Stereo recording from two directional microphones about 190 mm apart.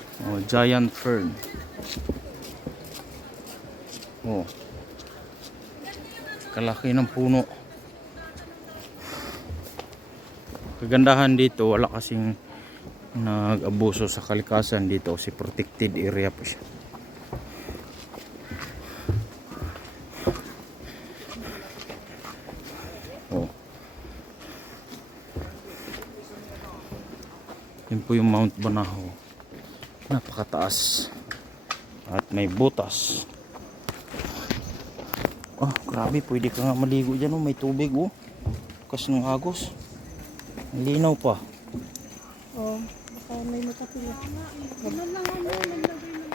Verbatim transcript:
Oh, giant fern. Oh. Kalaki ng puno. Kagandahan dito, wala kasing nag-abuso sa kalikasan dito kasi protected area po siya. Oh. Yan po yung Mount Banahaw. Napakataas. At may butas. Oh, grabe, pwede ka nga maligo dyan, oh. May tubig, oh. Kas ng agos. Ang linaw pa. Oh, baka may matapila.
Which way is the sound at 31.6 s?
10° right (ahead or behind).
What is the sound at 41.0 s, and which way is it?
Speech, 30° right (ahead or behind).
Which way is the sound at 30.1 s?
20° right (ahead or behind).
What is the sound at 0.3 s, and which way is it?
Speech, 15° right (ahead or behind).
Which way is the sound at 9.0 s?
20° right (ahead or behind).